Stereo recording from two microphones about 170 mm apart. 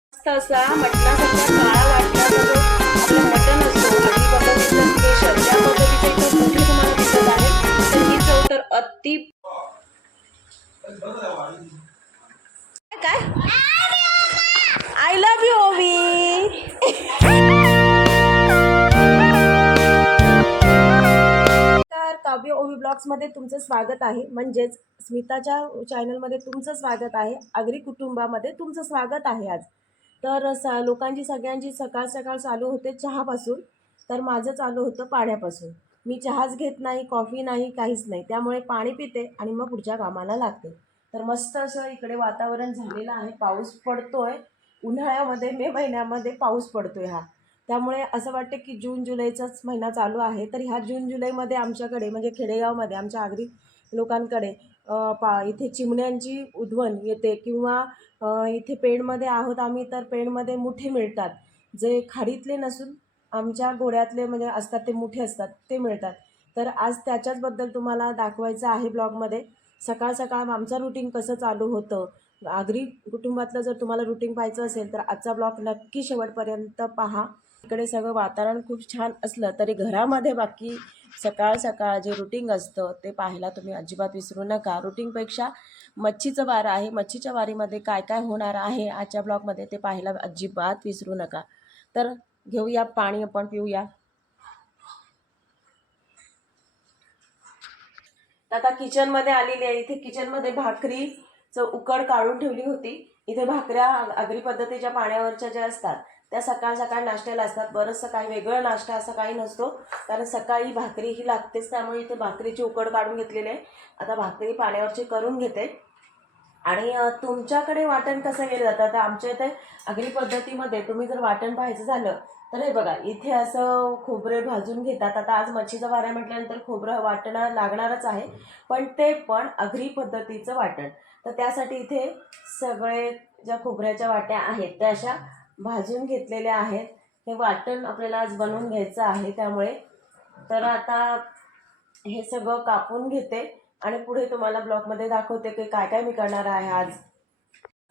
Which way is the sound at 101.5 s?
15° right (ahead or behind).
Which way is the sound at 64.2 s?
20° right (ahead or behind).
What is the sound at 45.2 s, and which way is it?
Speech, 25° right (ahead or behind).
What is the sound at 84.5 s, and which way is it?
Speech, centre (ahead or behind).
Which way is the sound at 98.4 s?
15° right (ahead or behind).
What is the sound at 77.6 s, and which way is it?
Speech, 15° right (ahead or behind).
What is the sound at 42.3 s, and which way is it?
A woman's voice, 50° right (ahead or behind).